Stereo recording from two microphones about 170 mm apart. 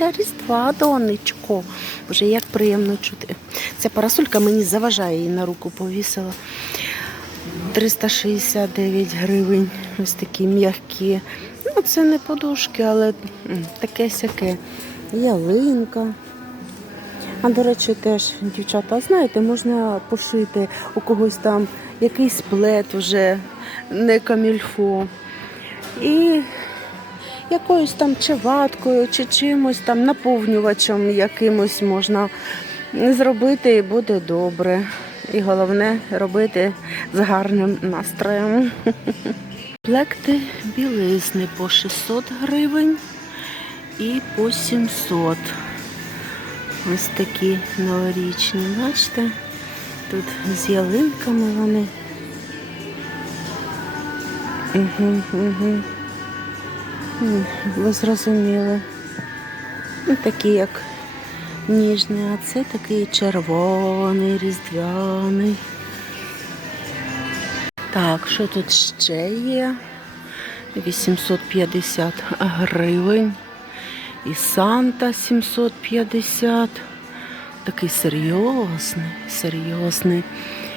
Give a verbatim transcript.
Різдва, донечко. Боже, як приємно чути. Ця парасолька мені заважає, її на руку повісила. триста шістдесят дев'ять гривень. Ось такі м'які. Ну, це не подушки, але таке-сяке. Ялинка. А, до речі, теж, дівчата, знаєте, можна пошити у когось там якийсь плед вже, не камільфо. І якоюсь там чи ваткою, чи чимось там наповнювачем якимось можна зробити і буде добре. І головне робити з гарним настроєм. Комплекти білизни по шістсот гривень і по сімсот. Ось такі новорічні, бачите? Тут з ялинками вони. Угу, угу. Ви зрозуміли. Ну, такі як ніжний, а це такий червоний, різдвяний. Так, що тут ще є? вісімсот п'ятдесят гривень. І Санта сімсот п'ятдесят. Такий серйозний, серйозний.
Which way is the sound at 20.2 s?
15° right (ahead or behind).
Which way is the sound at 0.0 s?
10° left (ahead or behind).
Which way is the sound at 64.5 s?
5° right (ahead or behind).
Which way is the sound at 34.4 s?
15° right (ahead or behind).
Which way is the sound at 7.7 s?
5° left (ahead or behind).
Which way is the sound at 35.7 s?
5° left (ahead or behind).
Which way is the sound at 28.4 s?
10° left (ahead or behind).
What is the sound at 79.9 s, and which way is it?
A woman's voice, 15° left (ahead or behind).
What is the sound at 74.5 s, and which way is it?
A woman's voice, 10° left (ahead or behind).